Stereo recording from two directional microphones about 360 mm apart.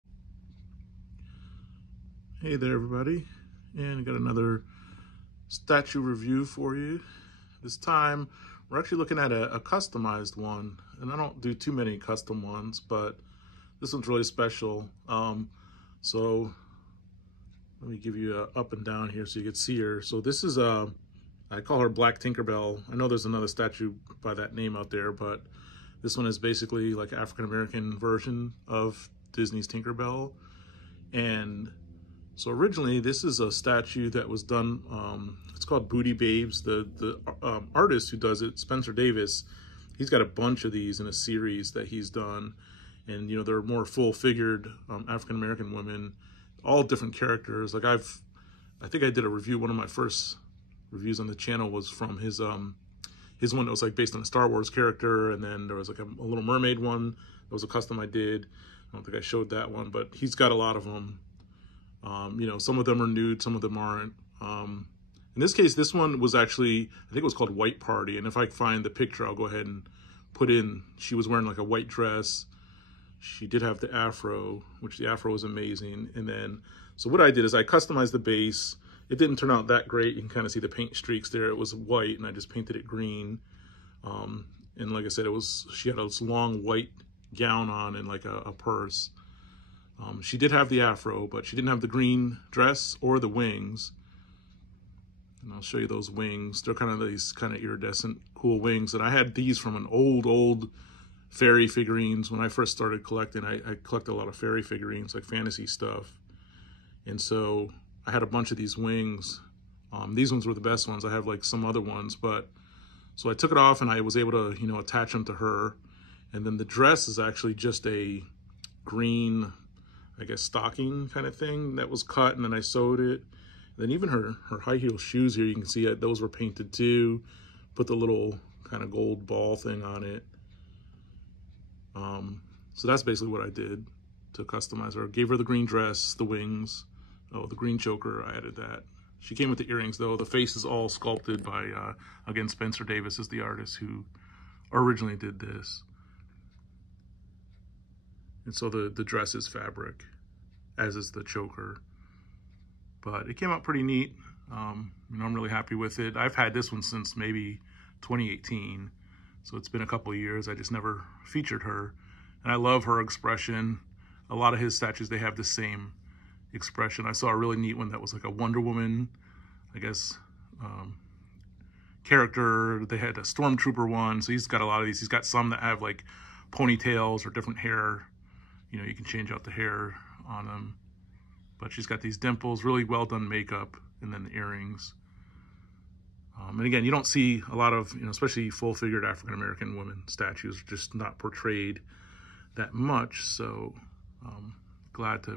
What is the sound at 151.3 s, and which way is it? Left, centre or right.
Speech, centre.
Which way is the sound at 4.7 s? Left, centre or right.
Centre.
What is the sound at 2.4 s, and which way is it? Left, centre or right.
Speech, centre.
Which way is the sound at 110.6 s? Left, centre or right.
Centre.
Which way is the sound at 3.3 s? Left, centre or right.
Centre.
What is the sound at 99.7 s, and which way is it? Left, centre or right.
Speech, left.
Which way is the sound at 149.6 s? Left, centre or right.
Centre.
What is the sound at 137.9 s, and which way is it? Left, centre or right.
Speech, left.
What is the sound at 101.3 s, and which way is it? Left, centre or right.
Speech, centre.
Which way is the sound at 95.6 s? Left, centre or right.
Centre.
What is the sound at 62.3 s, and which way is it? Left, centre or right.
Speech, centre.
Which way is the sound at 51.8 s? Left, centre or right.
Centre.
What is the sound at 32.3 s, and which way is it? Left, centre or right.
Speech, centre.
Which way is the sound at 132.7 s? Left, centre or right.
Centre.